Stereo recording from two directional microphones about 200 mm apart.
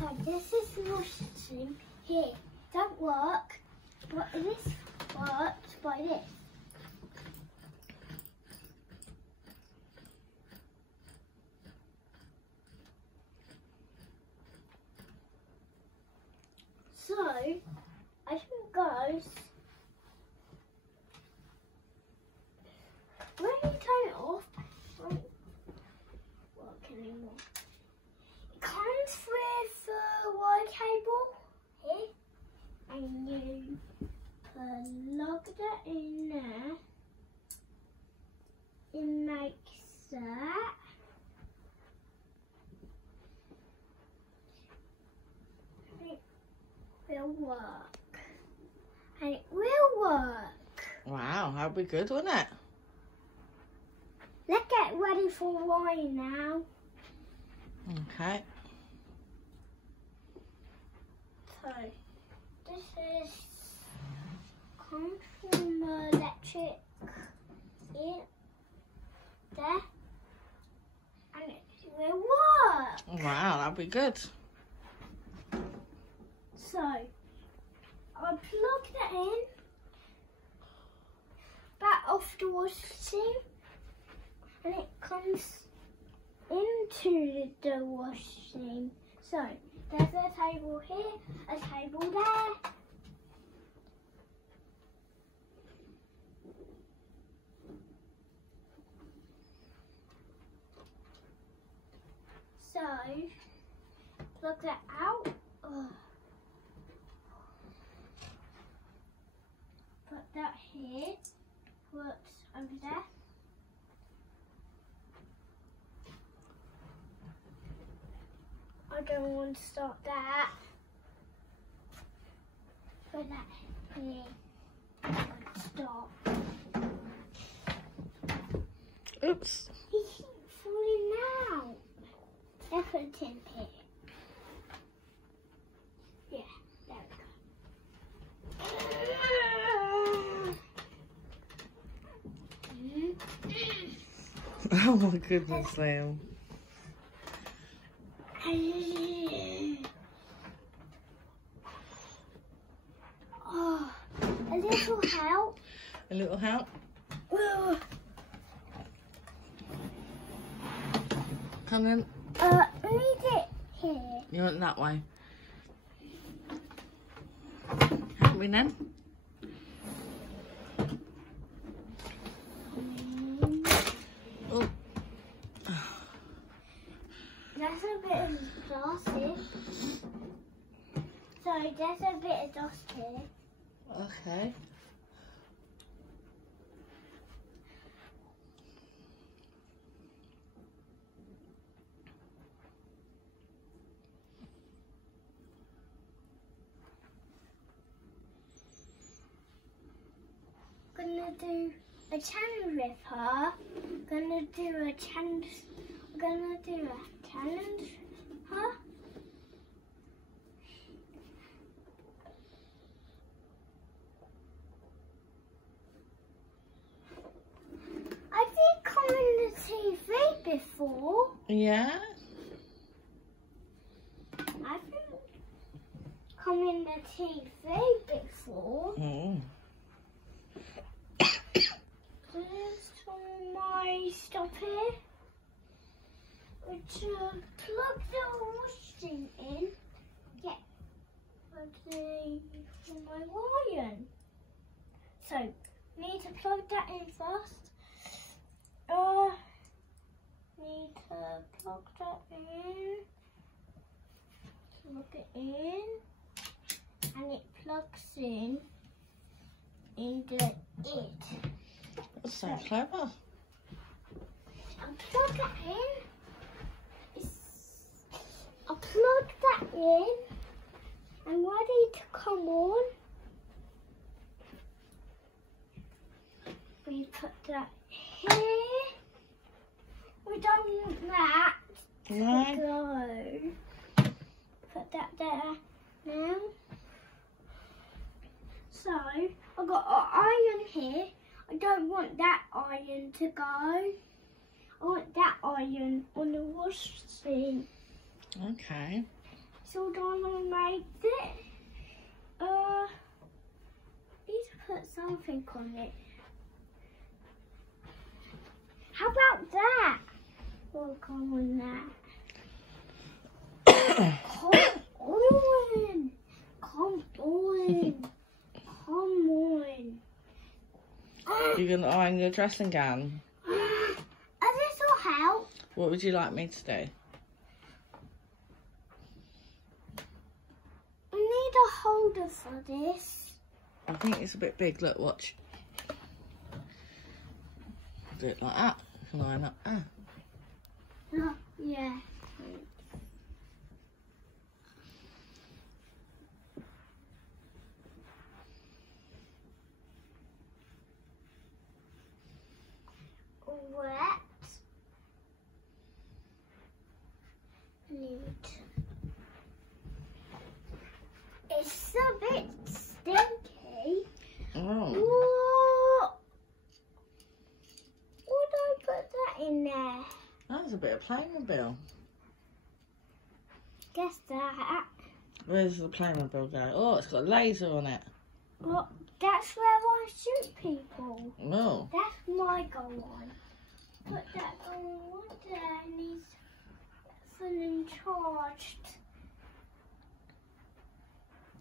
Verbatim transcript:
This is the washing here. Don't work, but this works by this. So, I think it goes. When you turn it off, it won't work anymore. It comes with the wire cable here, and you plug that in there. It makes that. Will work, and it will work. Wow, that'd be good, wouldn't it? Let's get ready for wine now. Okay. So this is comes from the electric in there, and it will work. Wow, that'd be good. So, I plug that in, back off the washing, and it comes into the washing. So, there's a table here, a table there. So, plug that out. Ugh. Put that here, works over there. I don't want to start that. Put that here. Stop. Oops. He keeps falling out. Let's put it in here. Yeah, there we go. Oh my goodness, Liam. Oh, a little help. A little help? Oh. Come in. Uh, leave it here. You want it that way? Help me then. Oh. That's a bit of dust here. Sorry, there's a bit of dust here. Okay. Gonna do a challenge with her. Gonna do a challenge. Gonna do a challenge. Huh? I did come on the T V before. Yeah. I didn't come in the T V before. Mm. There's my stuff here, which uh, plug the washing in. Yeah, plug the for my wire. So need to plug that in first. Uh, need to plug that in. Plug it in, and it plugs in into it. That's so clever. I'll plug that in. It's, I'll plug that in. I'm ready to come on. We put that here. We don't want that no. to go. Put that there now. So I've got an iron here. I don't want that iron to go. I want that iron on the washing. Okay. So I'm gonna make it. Uh, need to put something on it. How about that? We'll go on that. Come on. Come on. Come on. You're going to iron your dressing gown? Uh, this will help. What would you like me to do? I need a holder for this. I think it's a bit big. Look, watch. Do it like that. Line up there. Oh, yeah. Wet. Need. It's a bit stinky. Oh. What? Would I put that in there? That's a bit of Playmobil. Guess that. Where's the Playmobil go? Oh, it's got a laser on it. What? That's where I shoot people. No. That's my goal one. Put that on one there and he's full and charged.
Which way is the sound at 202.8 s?
Centre (ahead or behind).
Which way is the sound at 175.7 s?
10° left (ahead or behind).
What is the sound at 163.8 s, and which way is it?
A child's voice, 15° left (ahead or behind).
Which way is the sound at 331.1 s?
Centre (ahead or behind).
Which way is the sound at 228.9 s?
10° left (ahead or behind).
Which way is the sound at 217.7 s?
Centre (ahead or behind).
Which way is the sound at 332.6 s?
10° left (ahead or behind).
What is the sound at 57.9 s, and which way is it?
Speech, 5° left (ahead or behind).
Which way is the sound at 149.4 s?
10° right (ahead or behind).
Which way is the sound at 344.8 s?
Centre (ahead or behind).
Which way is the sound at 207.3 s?
Centre (ahead or behind).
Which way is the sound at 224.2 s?
Centre (ahead or behind).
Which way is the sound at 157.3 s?
Centre (ahead or behind).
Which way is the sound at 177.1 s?
10° left (ahead or behind).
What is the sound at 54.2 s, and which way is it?
Speech, centre (ahead or behind).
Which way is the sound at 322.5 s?
5° left (ahead or behind).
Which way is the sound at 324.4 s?
10° left (ahead or behind).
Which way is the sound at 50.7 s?
Centre (ahead or behind).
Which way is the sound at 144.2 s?
15° left (ahead or behind).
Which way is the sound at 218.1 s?
5° left (ahead or behind).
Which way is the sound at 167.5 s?
10° left (ahead or behind).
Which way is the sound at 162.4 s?
15° right (ahead or behind).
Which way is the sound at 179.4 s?
20° left (ahead or behind).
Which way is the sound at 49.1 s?
5° left (ahead or behind).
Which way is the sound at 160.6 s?
Centre (ahead or behind).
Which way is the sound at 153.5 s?
Centre (ahead or behind).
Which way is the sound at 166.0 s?
30° left (ahead or behind).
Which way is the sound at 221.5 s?
5° left (ahead or behind).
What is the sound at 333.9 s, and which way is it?
Speech, 10° left (ahead or behind).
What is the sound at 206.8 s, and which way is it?
A woman's voice, centre (ahead or behind).